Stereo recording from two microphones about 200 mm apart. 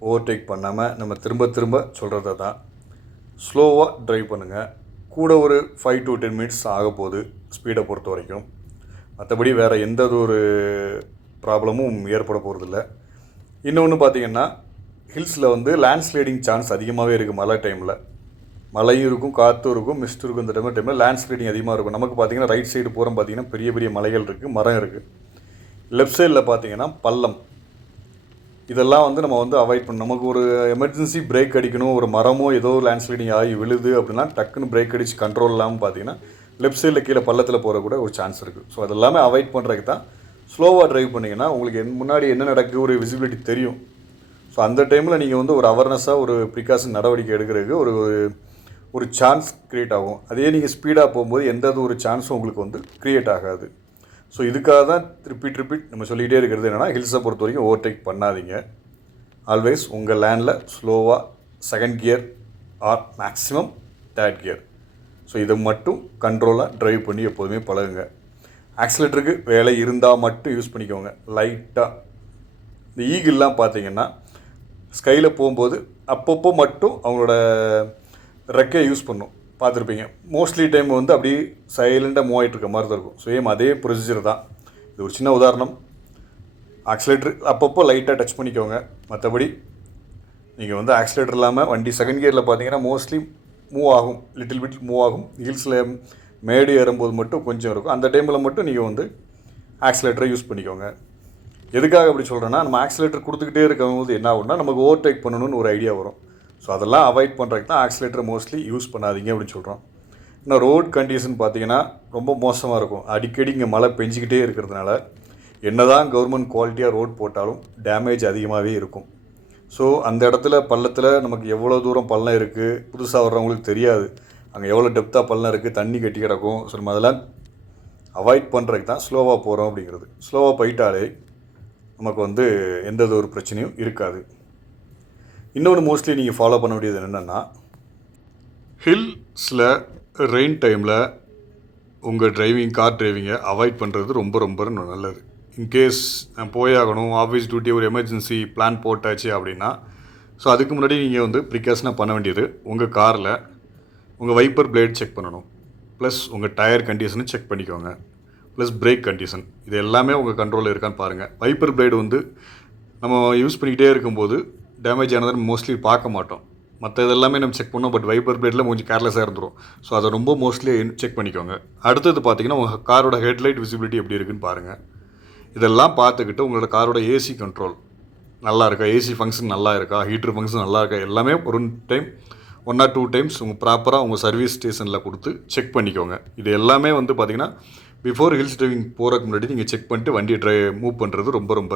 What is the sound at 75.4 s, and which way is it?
Speech, 25° right (ahead or behind).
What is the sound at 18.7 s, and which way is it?
Speech, 10° right (ahead or behind).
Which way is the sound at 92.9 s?
15° left (ahead or behind).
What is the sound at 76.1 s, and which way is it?
Speech, 5° right (ahead or behind).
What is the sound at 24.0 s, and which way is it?
Speech, 10° right (ahead or behind).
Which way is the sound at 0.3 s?
5° right (ahead or behind).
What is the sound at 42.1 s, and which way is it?
Speech, 10° left (ahead or behind).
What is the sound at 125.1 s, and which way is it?
Speech, 10° left (ahead or behind).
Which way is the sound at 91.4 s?
15° left (ahead or behind).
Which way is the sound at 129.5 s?
5° right (ahead or behind).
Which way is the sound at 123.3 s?
15° left (ahead or behind).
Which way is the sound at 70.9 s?
5° right (ahead or behind).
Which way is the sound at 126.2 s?
30° right (ahead or behind).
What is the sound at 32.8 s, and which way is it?
Speech, 5° right (ahead or behind).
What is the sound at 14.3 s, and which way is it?
Speech, 10° right (ahead or behind).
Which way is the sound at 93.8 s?
5° right (ahead or behind).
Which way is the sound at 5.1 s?
10° right (ahead or behind).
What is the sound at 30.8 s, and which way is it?
Speech, 5° right (ahead or behind).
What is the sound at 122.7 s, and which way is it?
Speech, 5° right (ahead or behind).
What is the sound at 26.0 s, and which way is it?
Speech, 10° right (ahead or behind).